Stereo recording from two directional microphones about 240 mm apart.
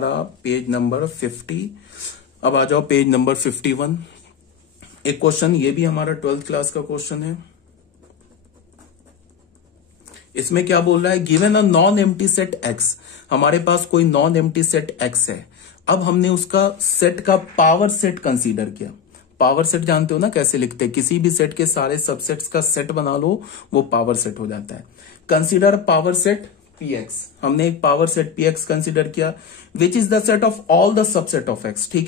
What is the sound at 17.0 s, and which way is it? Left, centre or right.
Speech, left.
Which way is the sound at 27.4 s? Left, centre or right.
Left.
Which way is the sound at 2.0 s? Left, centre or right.
Left.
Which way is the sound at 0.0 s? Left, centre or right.
Left.